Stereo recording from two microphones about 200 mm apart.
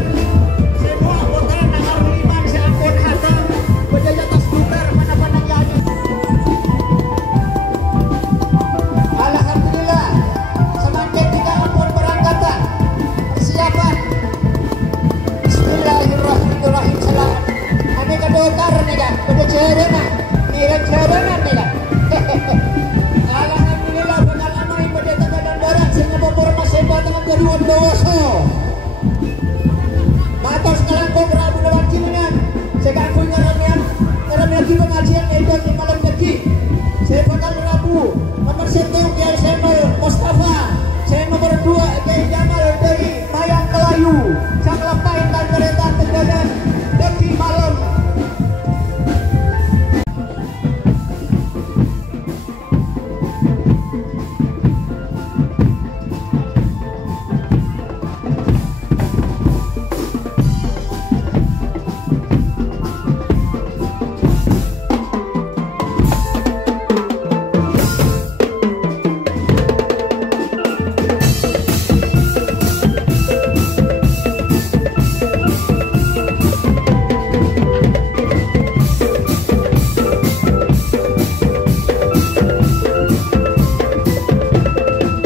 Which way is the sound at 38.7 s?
30° right (ahead or behind).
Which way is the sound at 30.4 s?
25° right (ahead or behind).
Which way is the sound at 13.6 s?
20° right (ahead or behind).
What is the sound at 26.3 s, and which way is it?
Music, 25° right (ahead or behind).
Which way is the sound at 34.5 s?
25° right (ahead or behind).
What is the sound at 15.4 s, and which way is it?
Music, 20° right (ahead or behind).